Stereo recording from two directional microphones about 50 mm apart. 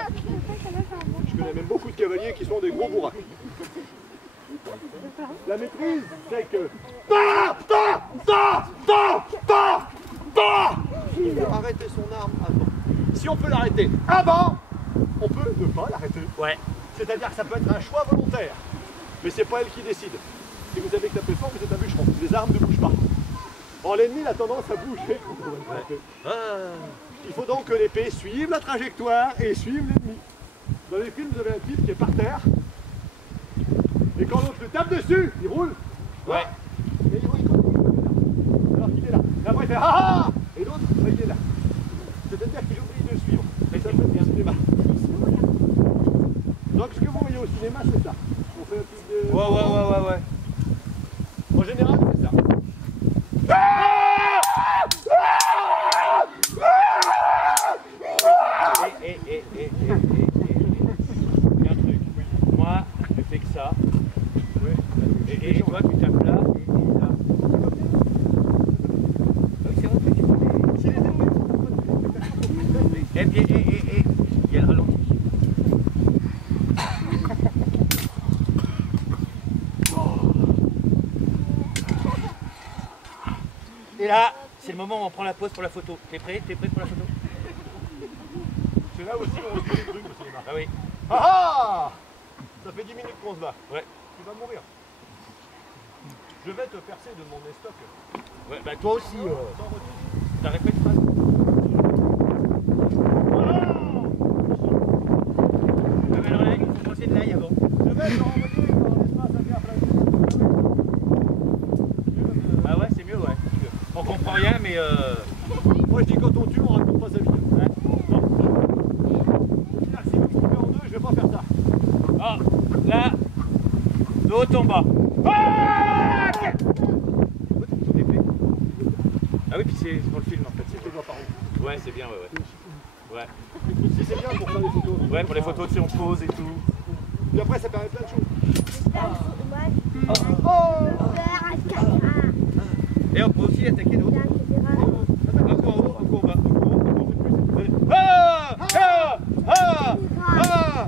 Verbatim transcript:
Je connais même beaucoup de cavaliers qui sont des gros bourracs. La maîtrise, c'est que... Ta, ta, ta, ta, ta, ta. Il faut arrêter son arme avant. Si on peut l'arrêter avant, on peut ne pas l'arrêter. Ouais. C'est-à-dire que ça peut être un choix volontaire. Mais c'est pas elle qui décide. Si vous avez tapé fort, vous êtes un bûcheron. Les armes ne bougent pas. Or, l'ennemi a tendance à bouger. Ouais. Ah. Il faut donc que l'épée suive la trajectoire et suive l'ennemi. Dans les films, vous avez un type qui est par terre. Et quand l'autre le tape dessus, il roule. Ouais. Et il roule. Alors qu'il est là. Et après il fait ah ah. Et l'autre, il est là. C'est-à-dire qu'il oublie de suivre. Et ça fait bien cinéma. Donc ce que vous voyez au cinéma, c'est ça. On fait un petit de... Ouais, ouais, ouais, ouais, ouais. En général, c'est ça. Et, et, et, et, et, et, et. Il y a un truc. Oui. Moi, je fais que ça. Ouais. Et, et toi, tu tapes là et, et là. Si les ennemis sont et bien, et, et, et, il y a le ralenti. Et là, c'est le moment où on prend la pause pour la photo. T'es prêt? T'es prêt pour la photo? C'est là aussi où on se dit des trucs au cinéma. Ah oui. Ah ah! Ça fait dix minutes qu'on se bat. Ouais. Tu vas mourir. Je vais te percer de mon estoc. Ouais, bah toi aussi. Euh... Sans retour. T'as répété une phrase. Je vais leur règle, il faut penser de l'ail avant. Je vais te renvoyer dans l'espace interplanétaire. Ah ouais, c'est mieux, ouais. On comprend rien, mais euh... moi je dis quand on tue, on raconte pas sa vie. Ouais. Non. C'est-à-dire que si vous coupez en deux, je vais pas faire ça. Ah, là, de haut en bas. Ah, ah oui, puis c'est pour le film en fait. C'est toujours par où. Ouais, c'est bien, ouais, ouais. Ouais. Si c'est bien pour faire des photos. Ouais, pour les photos, tu sais, on pose et tout. Puis après, ça permet plein de choses. Ah. Oh. Et on peut aussi attaquer d'autres. Un coup en haut, un coup en bas. Ah! Ah! Ah! Ah!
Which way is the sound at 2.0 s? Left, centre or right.
Centre.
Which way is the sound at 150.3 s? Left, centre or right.
Centre.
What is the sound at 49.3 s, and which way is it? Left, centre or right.
Speech, centre.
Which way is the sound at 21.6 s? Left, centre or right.
Right.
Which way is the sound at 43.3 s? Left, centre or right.
Centre.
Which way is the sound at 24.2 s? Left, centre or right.
Centre.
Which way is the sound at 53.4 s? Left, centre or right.
Centre.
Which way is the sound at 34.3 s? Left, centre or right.
Centre.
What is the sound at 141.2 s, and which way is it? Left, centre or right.
Speech, left.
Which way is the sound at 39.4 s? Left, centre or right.
Centre.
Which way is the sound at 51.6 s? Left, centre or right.
Centre.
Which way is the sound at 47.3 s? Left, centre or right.
Centre.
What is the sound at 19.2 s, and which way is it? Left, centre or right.
Speech, centre.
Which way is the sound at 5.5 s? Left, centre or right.
Right.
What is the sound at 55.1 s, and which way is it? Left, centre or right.
Slap, centre.